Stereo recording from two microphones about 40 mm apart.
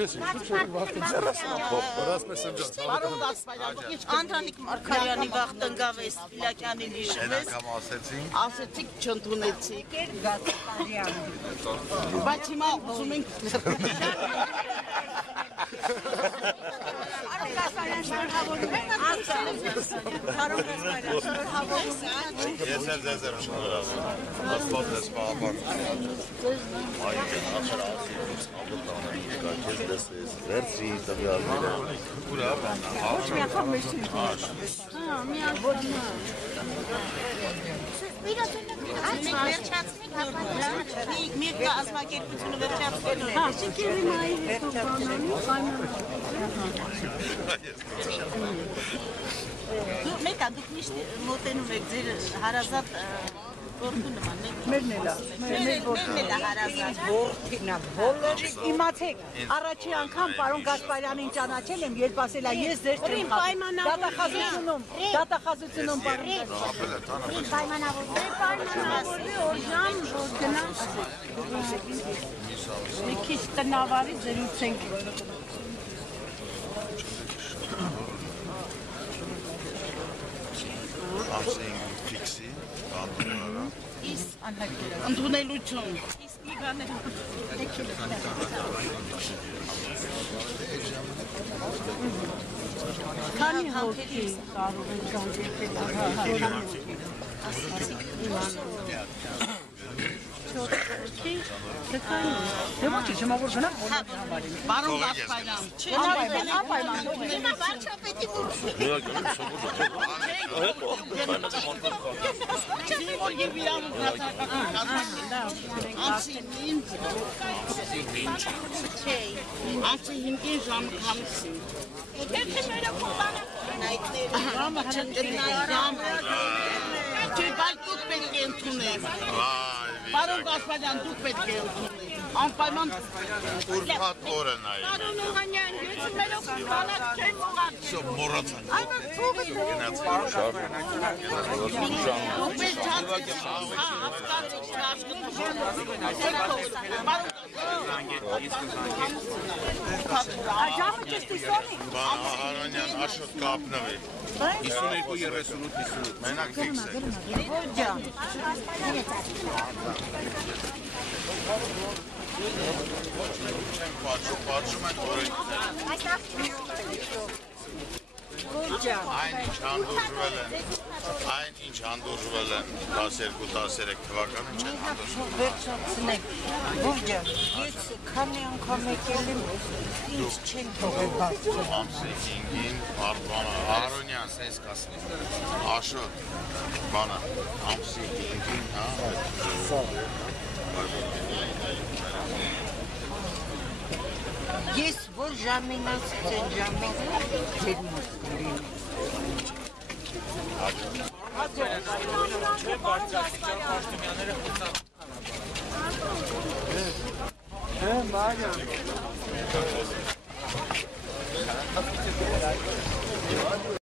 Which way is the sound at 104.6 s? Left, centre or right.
Centre.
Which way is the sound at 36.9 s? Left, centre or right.
Centre.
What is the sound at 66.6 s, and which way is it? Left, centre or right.
A woman's voice, centre.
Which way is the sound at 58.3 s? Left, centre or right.
Centre.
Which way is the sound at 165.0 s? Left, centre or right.
Centre.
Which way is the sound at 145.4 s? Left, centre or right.
Left.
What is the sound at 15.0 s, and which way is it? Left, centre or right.
Snicker, right.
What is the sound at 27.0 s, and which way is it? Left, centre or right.
Speech, centre.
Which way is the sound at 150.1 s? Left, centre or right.
Centre.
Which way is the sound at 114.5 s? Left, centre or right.
Centre.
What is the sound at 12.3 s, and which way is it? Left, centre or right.
A man's voice, centre.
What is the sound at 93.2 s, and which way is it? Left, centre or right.
A woman's voice, centre.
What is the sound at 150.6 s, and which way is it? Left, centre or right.
Speech, left.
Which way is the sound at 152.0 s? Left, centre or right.
Centre.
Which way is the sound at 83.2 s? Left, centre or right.
Left.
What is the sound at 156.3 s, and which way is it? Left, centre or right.
Speech, left.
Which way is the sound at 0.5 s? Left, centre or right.
Right.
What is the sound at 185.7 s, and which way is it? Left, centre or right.
Speech, centre.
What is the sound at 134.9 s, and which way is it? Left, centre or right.
Speech, left.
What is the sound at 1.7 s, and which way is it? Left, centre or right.
Speech, centre.